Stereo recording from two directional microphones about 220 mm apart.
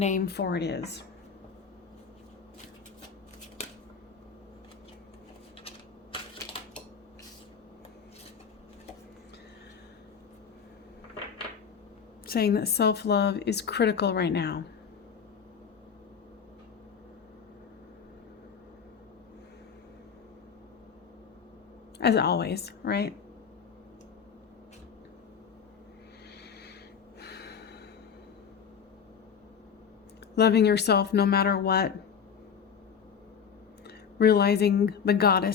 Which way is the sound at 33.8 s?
45° left (ahead or behind).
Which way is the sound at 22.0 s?
50° left (ahead or behind).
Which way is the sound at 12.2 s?
45° left (ahead or behind).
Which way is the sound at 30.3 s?
50° left (ahead or behind).